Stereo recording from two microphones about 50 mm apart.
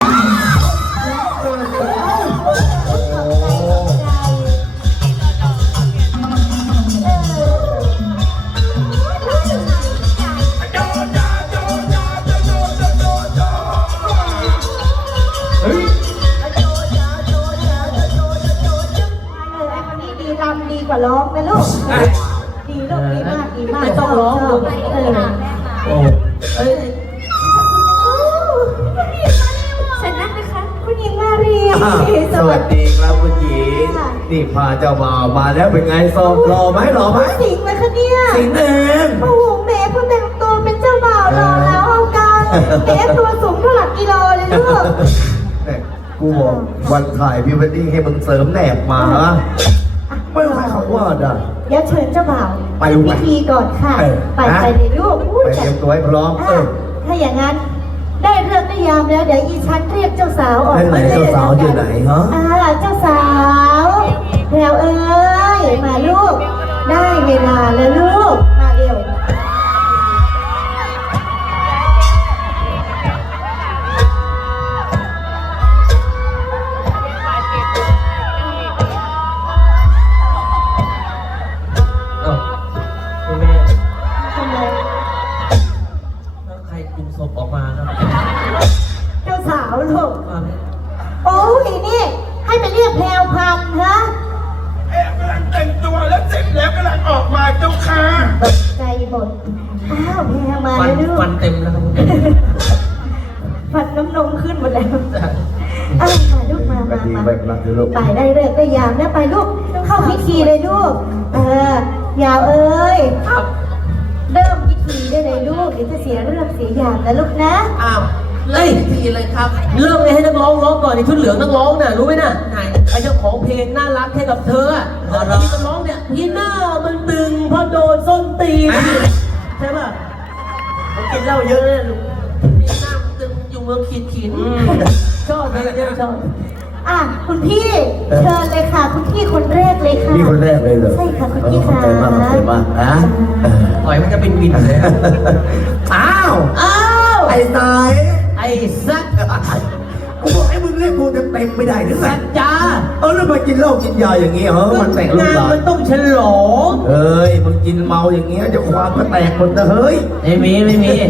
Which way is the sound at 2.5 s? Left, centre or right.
Centre.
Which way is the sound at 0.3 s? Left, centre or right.
Centre.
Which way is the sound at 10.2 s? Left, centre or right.
Centre.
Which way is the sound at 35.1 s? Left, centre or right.
Centre.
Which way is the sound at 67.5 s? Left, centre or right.
Centre.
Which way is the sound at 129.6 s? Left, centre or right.
Centre.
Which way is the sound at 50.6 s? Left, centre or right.
Centre.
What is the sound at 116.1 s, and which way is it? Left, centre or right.
A woman's voice, centre.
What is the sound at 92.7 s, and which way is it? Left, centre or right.
A man's voice, centre.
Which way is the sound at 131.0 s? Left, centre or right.
Right.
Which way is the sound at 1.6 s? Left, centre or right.
Centre.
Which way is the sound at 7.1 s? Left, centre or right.
Centre.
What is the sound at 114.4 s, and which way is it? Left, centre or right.
Music, left.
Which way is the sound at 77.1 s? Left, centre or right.
Centre.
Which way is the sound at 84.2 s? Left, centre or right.
Centre.